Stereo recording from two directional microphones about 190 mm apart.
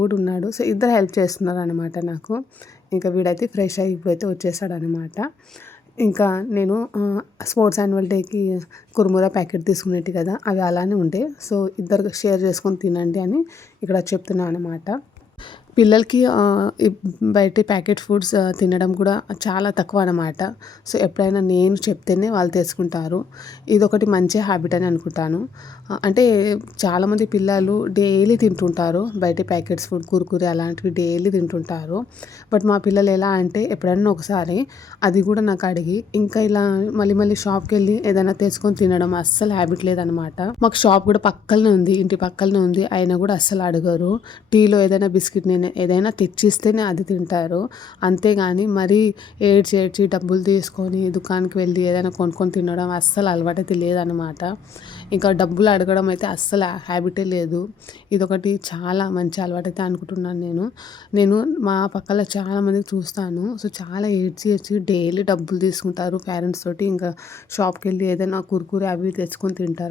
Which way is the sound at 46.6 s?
20° left (ahead or behind).